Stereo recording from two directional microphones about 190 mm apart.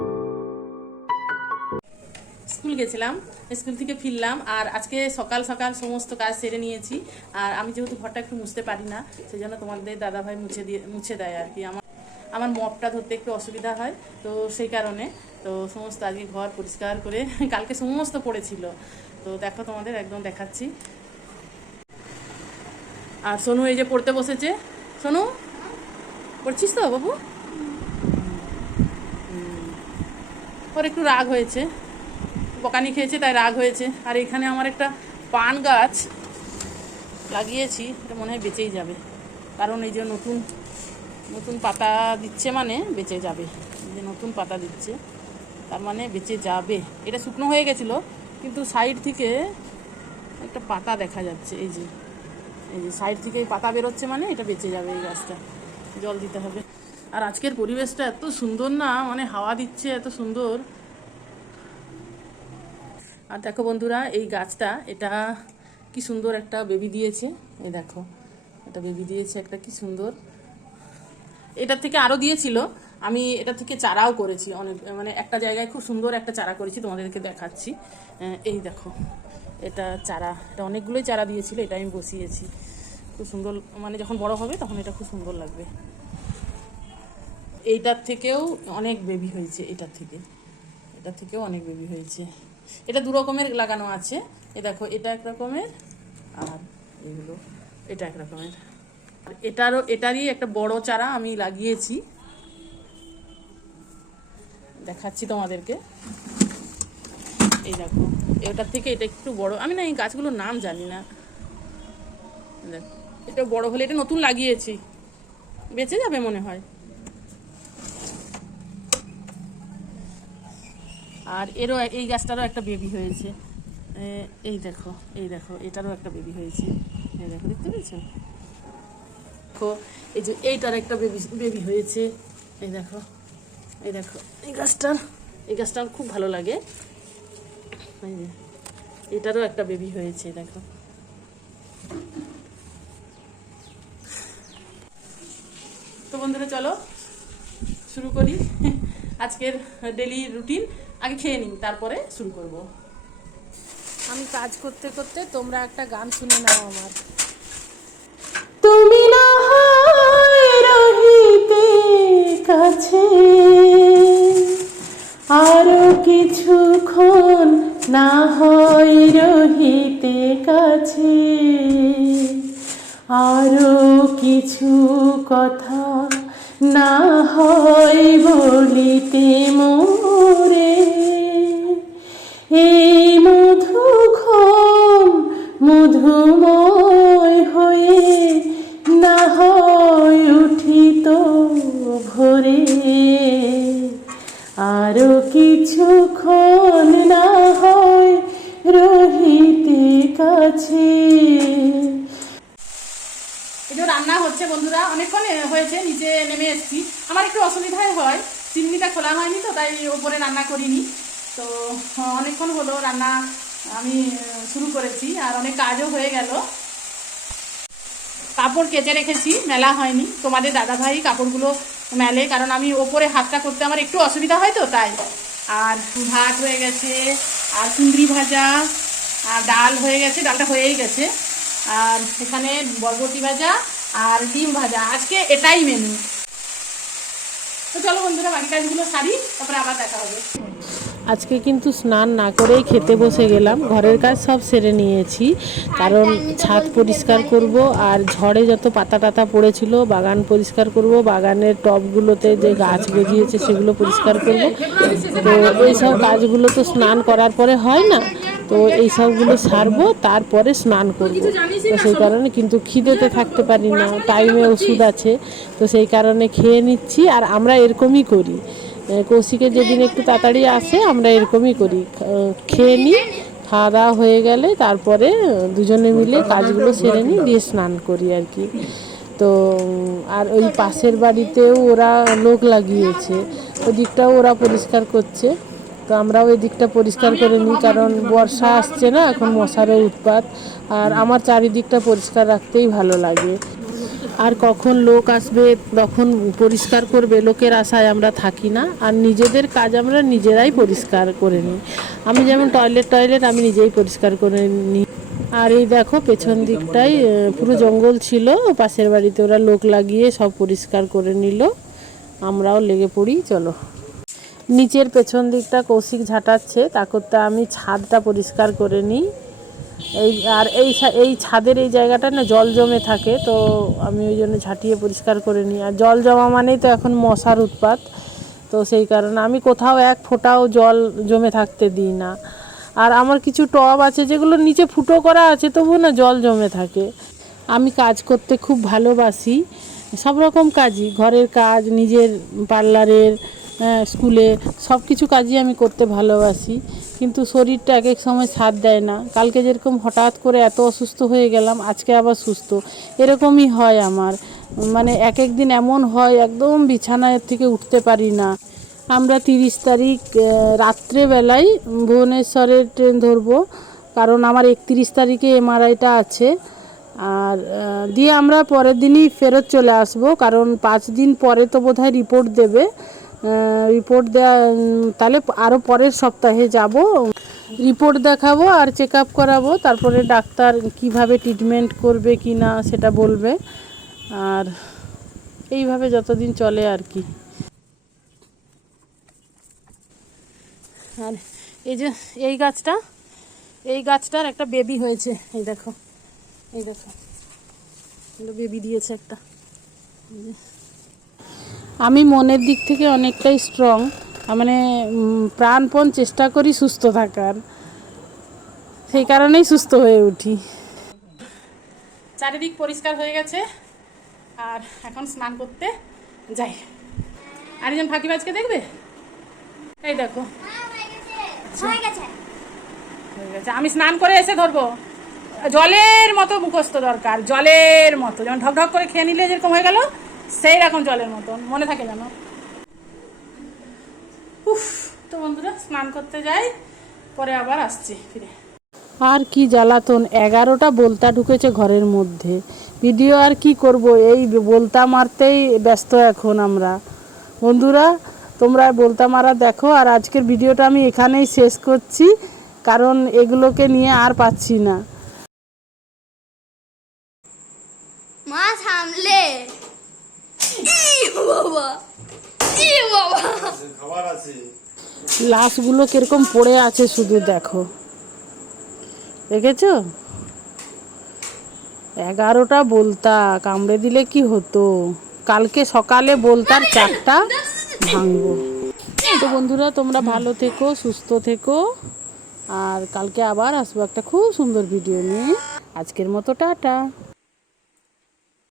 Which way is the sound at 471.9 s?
15° right (ahead or behind).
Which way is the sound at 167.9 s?
15° left (ahead or behind).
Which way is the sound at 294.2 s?
35° right (ahead or behind).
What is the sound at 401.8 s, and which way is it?
Speech, 25° right (ahead or behind).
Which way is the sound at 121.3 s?
10° left (ahead or behind).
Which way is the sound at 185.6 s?
10° left (ahead or behind).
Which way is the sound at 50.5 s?
Centre (ahead or behind).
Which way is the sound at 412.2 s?
5° left (ahead or behind).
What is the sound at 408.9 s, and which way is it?
Speech, 25° right (ahead or behind).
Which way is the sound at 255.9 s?
30° right (ahead or behind).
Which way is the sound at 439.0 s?
30° right (ahead or behind).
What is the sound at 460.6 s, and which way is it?
Giggle, centre (ahead or behind).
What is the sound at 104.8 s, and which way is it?
Speech, 20° left (ahead or behind).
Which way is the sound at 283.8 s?
20° right (ahead or behind).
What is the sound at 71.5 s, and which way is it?
A woman's voice, 10° left (ahead or behind).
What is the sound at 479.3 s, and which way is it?
Speech, 30° right (ahead or behind).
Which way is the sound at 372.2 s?
15° right (ahead or behind).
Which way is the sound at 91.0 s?
20° left (ahead or behind).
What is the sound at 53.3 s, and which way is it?
A woman's voice, 15° right (ahead or behind).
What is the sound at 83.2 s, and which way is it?
A woman's voice, 10° right (ahead or behind).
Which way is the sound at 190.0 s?
15° left (ahead or behind).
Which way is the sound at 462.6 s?
Centre (ahead or behind).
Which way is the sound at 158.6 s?
15° left (ahead or behind).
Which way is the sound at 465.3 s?
35° right (ahead or behind).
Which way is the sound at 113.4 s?
5° left (ahead or behind).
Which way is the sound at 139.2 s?
5° right (ahead or behind).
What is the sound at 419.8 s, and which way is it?
A woman's voice, centre (ahead or behind).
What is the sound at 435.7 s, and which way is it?
A woman's voice, 5° left (ahead or behind).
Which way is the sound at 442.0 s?
15° right (ahead or behind).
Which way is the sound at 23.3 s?
5° right (ahead or behind).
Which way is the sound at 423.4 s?
10° right (ahead or behind).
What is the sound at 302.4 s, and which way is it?
Speech, 35° right (ahead or behind).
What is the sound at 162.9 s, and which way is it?
Humming, 10° left (ahead or behind).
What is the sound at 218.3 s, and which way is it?
Sizzle, centre (ahead or behind).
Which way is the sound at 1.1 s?
Centre (ahead or behind).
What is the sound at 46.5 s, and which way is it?
A woman's voice, 10° right (ahead or behind).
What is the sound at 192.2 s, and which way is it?
Music, 10° left (ahead or behind).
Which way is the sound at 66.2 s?
10° right (ahead or behind).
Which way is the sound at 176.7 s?
15° left (ahead or behind).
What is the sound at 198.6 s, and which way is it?
Music, 15° left (ahead or behind).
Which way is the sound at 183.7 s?
15° left (ahead or behind).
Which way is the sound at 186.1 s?
10° left (ahead or behind).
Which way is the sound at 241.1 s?
35° right (ahead or behind).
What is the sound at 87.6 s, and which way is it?
A woman's voice, 25° left (ahead or behind).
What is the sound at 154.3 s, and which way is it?
Speech, 15° right (ahead or behind).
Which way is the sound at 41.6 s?
5° right (ahead or behind).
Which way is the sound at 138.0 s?
Centre (ahead or behind).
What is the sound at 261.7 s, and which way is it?
Speech, 20° right (ahead or behind).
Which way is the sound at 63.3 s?
10° right (ahead or behind).